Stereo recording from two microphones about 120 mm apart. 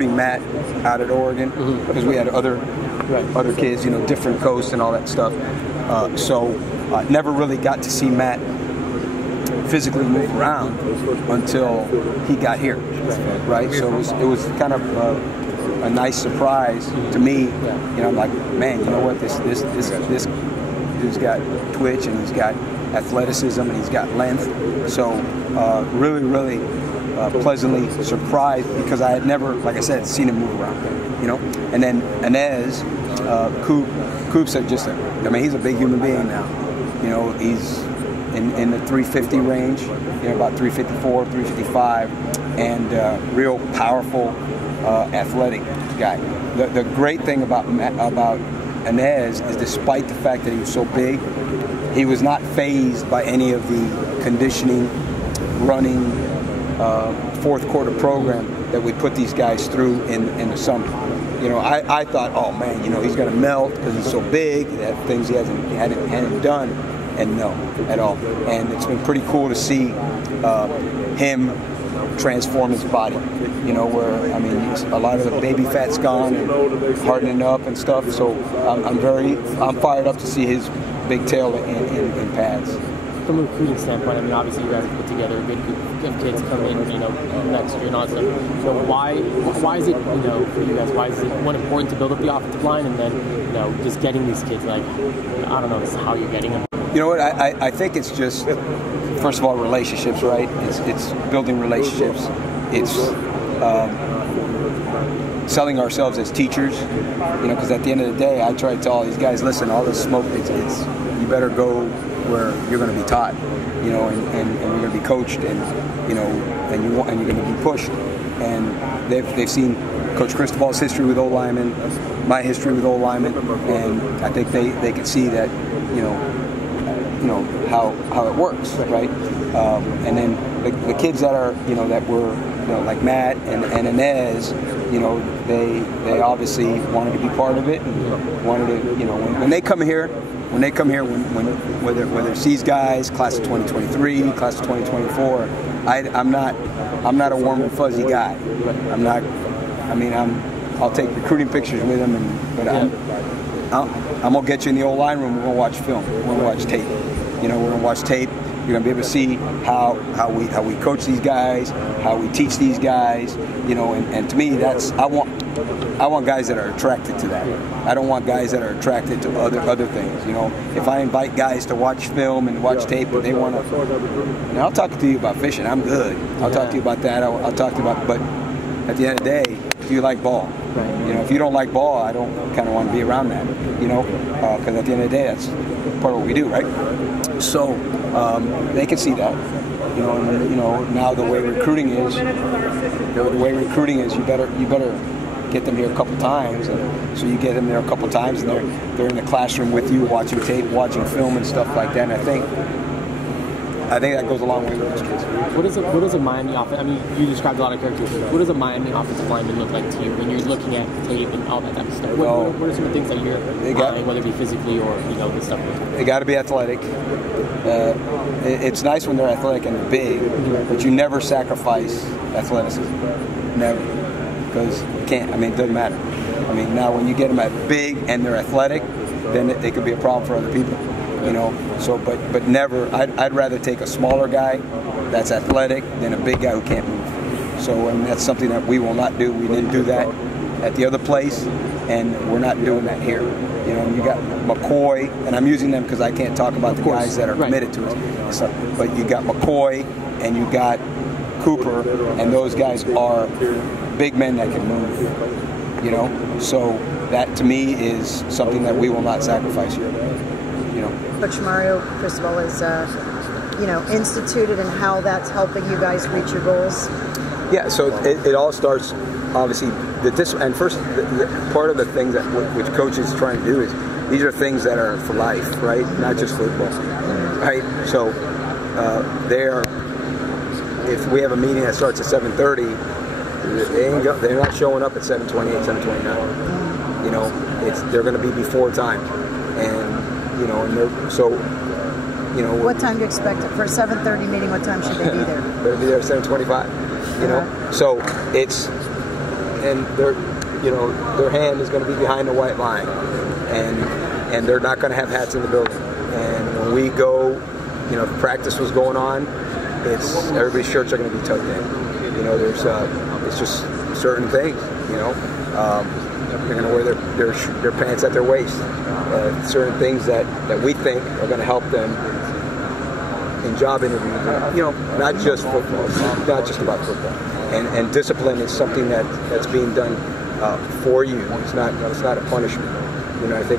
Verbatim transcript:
Matt out at Oregon, mm-hmm. because we had other right. other kids, you know, different coasts and all that stuff. Uh, so uh, never really got to see Matt physically move around until he got here, right? So it was it was kind of uh, a nice surprise to me. You know, I'm like, man, you know what? This this this this dude's got twitch and he's got athleticism and he's got length. So uh, really, really. Uh, pleasantly surprised because I had never, like I said, seen him move around, you know. And then Inez, uh, Coop, Coop's just a, I mean, he's a big human being now. You know, he's in, in the three fifty range, you know, about three fifty-four, three fifty-five, and uh, real powerful, uh, athletic guy. The, the great thing about about Inez is, despite the fact that he was so big, he was not fazed by any of the conditioning, running, Uh, fourth quarter program that we put these guys through in in the summer. You know, I, I thought, oh man, you know, he's going to melt because he's so big, that things he hasn't hadn't, hadn't done, and no, at all. And it's been pretty cool to see uh, him transform his body. You know, where I mean, a lot of the baby fat's gone and hardening up and stuff. So I'm, I'm very, I'm fired up to see his big tail in, in, in pads. From a recruiting standpoint, I mean, obviously you guys have put together a good group of kids coming in, you know, next year and all that stuff. So why, why is it, you know, for you guys, why is it one important to build up the offensive line, and then, you know, just getting these kids, like, I don't know how you're getting them? You know what, I, I think it's just, first of all, relationships, right? It's, it's building relationships. It's um, selling ourselves as teachers, you know, because at the end of the day, I try to tell all these guys, listen, all this smoke, it's, it's you better go where you're going to be taught, you know, and, and, and you're going to be coached, and you know, and you want, and you're going to be pushed. And they've they've seen Coach Cristobal's history with O-linemen, my history with O-linemen, and I think they, they can see that, you know, you know how how it works, right? Um, and then the, the kids that are, you know, that were, you know, like Matt and, and Inez, you know, they they obviously wanted to be part of it, and wanted to, you know, when, when they come here. When they come here, when, when whether whether it's these guys, class of twenty twenty-three, class of twenty twenty-four, I, I'm not I'm not a warm and fuzzy guy. I'm not. I mean, I'm. I'll take recruiting pictures with them, and but I'm. I'm, I'm gonna get you in the old line room. We're gonna watch film. We're gonna watch tape. You know, we're gonna watch tape. You're gonna be able to see how how we how we coach these guys, how we teach these guys. You know, and, and to me, that's I want. I want guys that are attracted to that. I don't want guys that are attracted to other other things. You know, if I invite guys to watch film and watch tape, but they want to, I'll talk to you about fishing. I'm good. I'll talk to you about that. I'll, I'll talk to you about, but At the end of the day, do you like ball? Right. You know, if you don't like ball, I don't kind of want to be around that. You know, because uh, at the end of the day, that's part of what we do, right? So um, they can see that. You know, and, you know, now the way recruiting is, the, the way recruiting is, you better you better get them here a couple times. And so you get them there a couple times, and they're they're in the classroom with you, watching tape, watching film, and stuff like that. And I think. I think that goes a long way with those kids. What does a what does a Miami offense? I mean, you described a lot of characters. What does a Miami offensive lineman look like to you when you're looking at tape and all that type of stuff? What, well, what, what are some of the things that you're they got, uh, whether it be physically or you know the stuff? They got to be athletic. Uh, it, it's nice when they're athletic and big, mm-hmm. but you never sacrifice athleticism. Never, because you can't. I mean, it doesn't matter. I mean, now when you get them at big and they're athletic, then it, it could be a problem for other people. You know, so but but never. I'd, I'd rather take a smaller guy that's athletic than a big guy who can't move. So and that's something that we will not do. We didn't do that at the other place, and we're not doing that here. You know, you got McCoy, and I'm using them because I can't talk about the guys that are committed to it. So, but you got McCoy and you got Cooper, and those guys are big men that can move. You know, so that to me is something that we will not sacrifice here. You know. Coach Mario Cristobal is, uh, you know, instituted and how that's helping you guys reach your goals. Yeah, so it, it all starts, obviously, the dis and first, the, the, part of the things that which coach is trying to do is these are things that are for life, right? Not just football, right? So uh, they are. If we have a meeting that starts at seven thirty, they ain't go, they're not showing up at seven twenty-eight, seven twenty-nine. You know, it's they're going to be before time, and. You know, and they're, so, you know. What time do you expect it? For a seven thirty meeting, what time should they be there? Better be there at seven twenty-five, you know. Uh-huh. So it's, and their, you know, their hand is going to be behind the white line. And and they're not going to have hats in the building. And when we go, you know, if practice was going on, it's, everybody's shirts are going to be tucked in. You know, there's, uh, it's just certain things, you know. Um, They're going to wear their, their, their pants at their waist. Uh, certain things that, that we think are going to help them in job interviews. You know, not just football, not just about football. And, and discipline is something that, that's being done uh, for you. It's not, it's not a punishment. You know, I think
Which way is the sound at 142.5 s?
Centre (ahead or behind).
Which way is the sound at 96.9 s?
Centre (ahead or behind).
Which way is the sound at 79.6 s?
Centre (ahead or behind).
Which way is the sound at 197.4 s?
Centre (ahead or behind).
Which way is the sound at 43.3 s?
Centre (ahead or behind).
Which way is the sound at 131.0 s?
Centre (ahead or behind).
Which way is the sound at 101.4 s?
Centre (ahead or behind).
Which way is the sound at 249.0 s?
Centre (ahead or behind).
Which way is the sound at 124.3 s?
Centre (ahead or behind).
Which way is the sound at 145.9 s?
Centre (ahead or behind).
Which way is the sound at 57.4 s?
Centre (ahead or behind).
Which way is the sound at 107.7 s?
Centre (ahead or behind).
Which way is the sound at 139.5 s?
Centre (ahead or behind).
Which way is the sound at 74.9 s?
Centre (ahead or behind).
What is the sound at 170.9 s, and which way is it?
A man's voice, centre (ahead or behind).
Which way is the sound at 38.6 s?
Centre (ahead or behind).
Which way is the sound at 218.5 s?
Centre (ahead or behind).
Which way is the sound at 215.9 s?
5° right (ahead or behind).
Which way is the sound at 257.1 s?
Centre (ahead or behind).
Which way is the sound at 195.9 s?
Centre (ahead or behind).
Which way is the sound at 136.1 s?
Centre (ahead or behind).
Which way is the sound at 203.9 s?
5° right (ahead or behind).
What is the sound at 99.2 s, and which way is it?
Speech, centre (ahead or behind).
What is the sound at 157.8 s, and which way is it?
Speech, 5° right (ahead or behind).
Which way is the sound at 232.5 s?
Centre (ahead or behind).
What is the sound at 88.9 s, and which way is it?
Speech, 40° left (ahead or behind).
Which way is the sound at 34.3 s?
Centre (ahead or behind).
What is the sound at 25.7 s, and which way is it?
Speech, centre (ahead or behind).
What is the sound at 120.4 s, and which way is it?
Speech, centre (ahead or behind).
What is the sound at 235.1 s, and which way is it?
A man's voice, centre (ahead or behind).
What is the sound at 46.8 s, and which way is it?
Speech, centre (ahead or behind).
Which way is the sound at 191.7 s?
Centre (ahead or behind).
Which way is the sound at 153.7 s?
5° right (ahead or behind).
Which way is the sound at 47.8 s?
Centre (ahead or behind).